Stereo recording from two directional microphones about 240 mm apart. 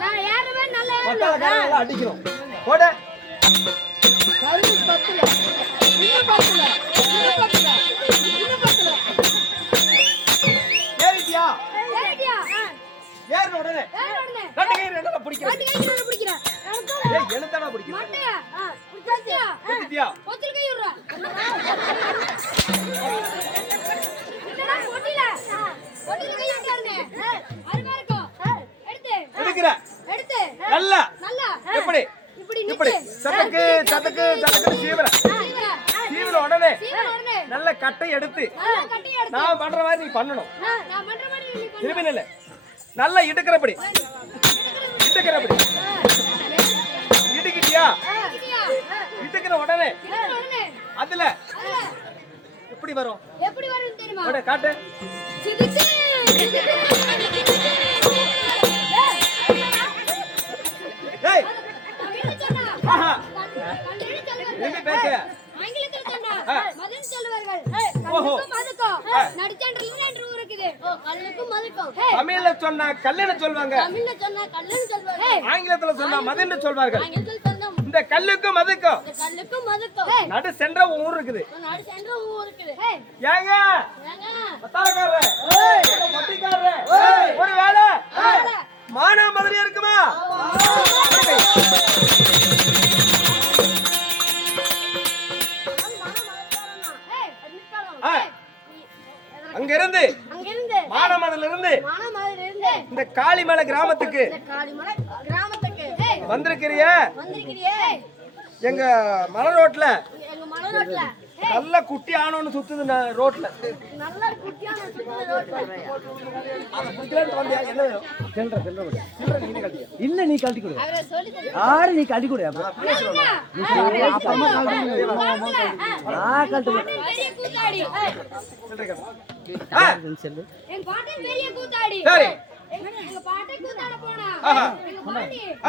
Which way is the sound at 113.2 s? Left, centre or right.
Centre.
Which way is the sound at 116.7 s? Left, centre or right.
Centre.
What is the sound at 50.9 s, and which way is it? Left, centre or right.
Chatter, centre.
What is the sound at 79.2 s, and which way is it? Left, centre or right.
Speech, centre.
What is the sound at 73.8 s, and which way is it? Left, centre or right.
Speech, centre.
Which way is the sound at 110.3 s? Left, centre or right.
Centre.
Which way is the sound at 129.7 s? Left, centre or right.
Centre.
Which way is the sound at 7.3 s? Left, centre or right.
Right.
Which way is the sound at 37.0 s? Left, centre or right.
Centre.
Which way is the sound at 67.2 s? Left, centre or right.
Centre.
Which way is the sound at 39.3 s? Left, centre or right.
Centre.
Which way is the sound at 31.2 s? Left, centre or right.
Centre.